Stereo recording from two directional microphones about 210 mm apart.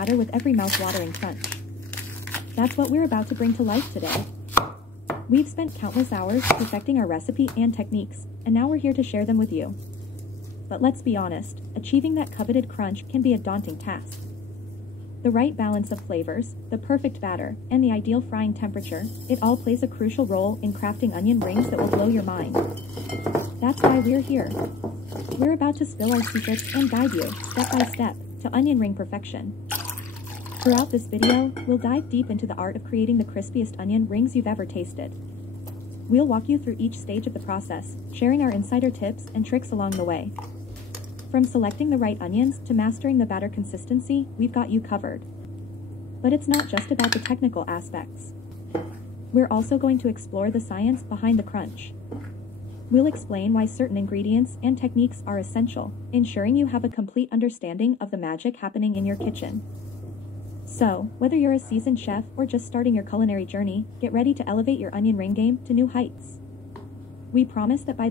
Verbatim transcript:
with every mouth-watering crunch. That's what we're about to bring to life today. We've spent countless hours perfecting our recipe and techniques, and now we're here to share them with you. But let's be honest, achieving that coveted crunch can be a daunting task. The right balance of flavors, the perfect batter, and the ideal frying temperature, it all plays a crucial role in crafting onion rings that will blow your mind. That's why we're here. We're about to spill our secrets and guide you, step by step, to onion ring perfection. Throughout this video, we'll dive deep into the art of creating the crispiest onion rings you've ever tasted. We'll walk you through each stage of the process, sharing our insider tips and tricks along the way. From selecting the right onions to mastering the batter consistency, we've got you covered. But it's not just about the technical aspects. We're also going to explore the science behind the crunch. We'll explain why certain ingredients and techniques are essential, ensuring you have a complete understanding of the magic happening in your kitchen. So, whether you're a seasoned chef or just starting your culinary journey, get ready to elevate your onion ring game to new heights. We promise that by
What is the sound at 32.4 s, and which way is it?
A woman's voice, 40° left (ahead or behind).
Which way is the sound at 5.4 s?
35° left (ahead or behind).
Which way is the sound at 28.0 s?
35° left (ahead or behind).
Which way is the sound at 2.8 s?
40° left (ahead or behind).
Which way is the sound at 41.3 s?
40° left (ahead or behind).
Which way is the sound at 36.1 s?
40° left (ahead or behind).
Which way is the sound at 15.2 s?
40° left (ahead or behind).